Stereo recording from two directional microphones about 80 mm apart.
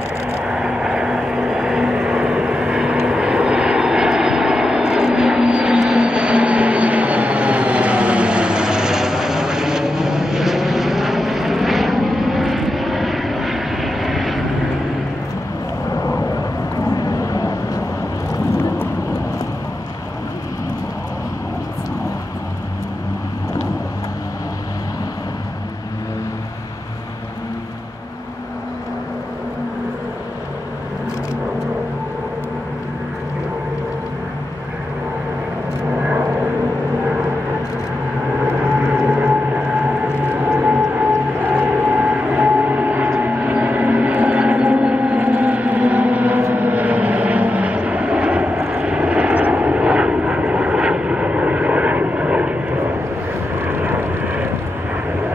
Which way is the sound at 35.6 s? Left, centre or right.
Centre.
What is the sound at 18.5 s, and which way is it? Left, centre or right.
Vehicle, left.